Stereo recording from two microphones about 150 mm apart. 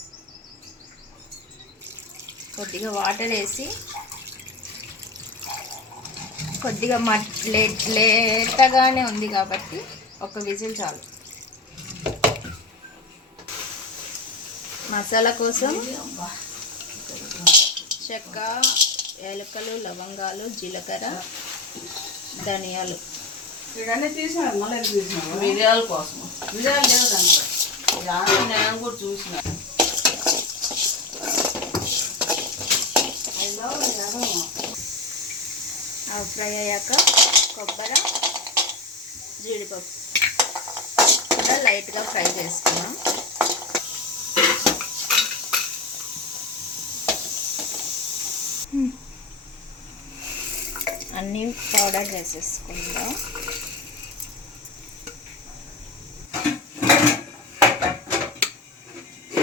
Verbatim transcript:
కొద్దిగా వాటర్ వేసి కొద్దిగా మట్ లేట్ లేతగానే ఉంది కాబట్టి ఒక విజిల్ చాలు. మసాలా కోసం చెక్క, ఏలకలు, లవంగాలు, జీలకర్ర, ధనియాలు, మిరియాల కోసం మిరియాలు లేవు దాంట్లో నేను కూడా చూసిన. అవి ఫ్రై అయ్యాక కొబ్బరి, జీడిపప్పు కూడా లైట్గా ఫ్రై చేసుకున్నాం. అన్నీ పౌడర్ చేసేసుకుందాం.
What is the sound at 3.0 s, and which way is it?
Speech, 15° left (ahead or behind).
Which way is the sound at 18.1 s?
55° left (ahead or behind).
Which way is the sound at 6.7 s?
15° left (ahead or behind).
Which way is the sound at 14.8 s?
55° left (ahead or behind).